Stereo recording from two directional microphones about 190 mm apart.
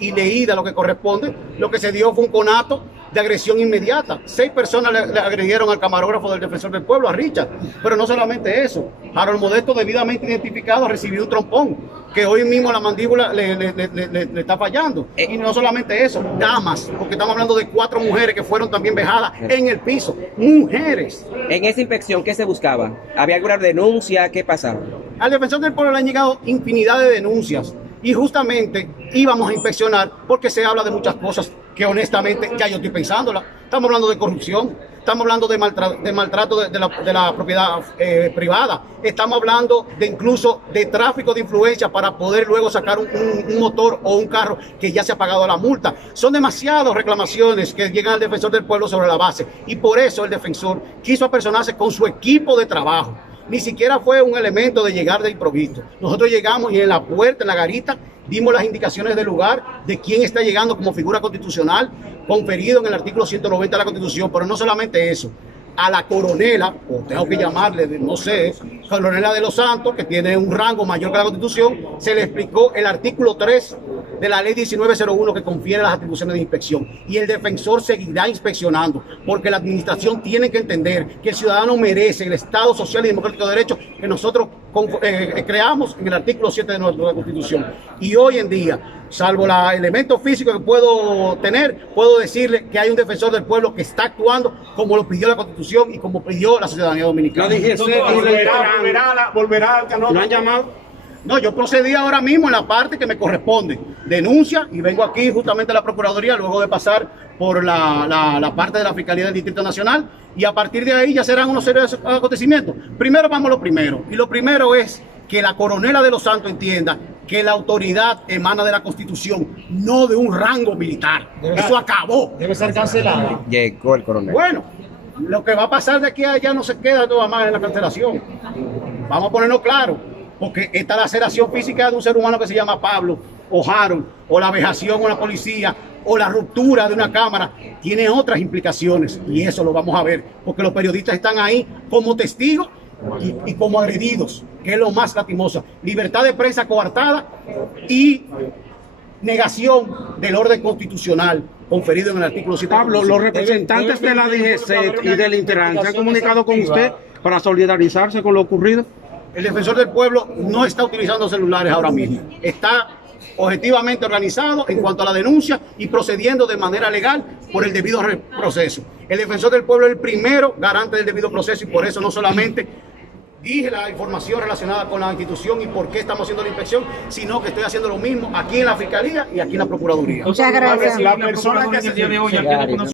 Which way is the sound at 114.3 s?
10° right (ahead or behind).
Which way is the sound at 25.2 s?
5° right (ahead or behind).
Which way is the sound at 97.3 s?
50° left (ahead or behind).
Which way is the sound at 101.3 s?
Centre (ahead or behind).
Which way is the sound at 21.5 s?
35° left (ahead or behind).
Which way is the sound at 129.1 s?
5° right (ahead or behind).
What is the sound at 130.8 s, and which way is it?
A man's voice, centre (ahead or behind).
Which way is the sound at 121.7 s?
Centre (ahead or behind).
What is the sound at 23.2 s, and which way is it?
A man's voice, 35° left (ahead or behind).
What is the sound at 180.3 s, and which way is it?
Speech, 20° right (ahead or behind).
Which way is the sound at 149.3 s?
15° right (ahead or behind).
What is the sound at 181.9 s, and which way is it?
Speech, 40° right (ahead or behind).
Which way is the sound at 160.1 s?
Centre (ahead or behind).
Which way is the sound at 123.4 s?
35° left (ahead or behind).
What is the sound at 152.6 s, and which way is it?
A man's voice, 50° left (ahead or behind).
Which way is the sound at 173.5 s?
5° right (ahead or behind).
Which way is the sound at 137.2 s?
5° right (ahead or behind).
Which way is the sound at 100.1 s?
50° left (ahead or behind).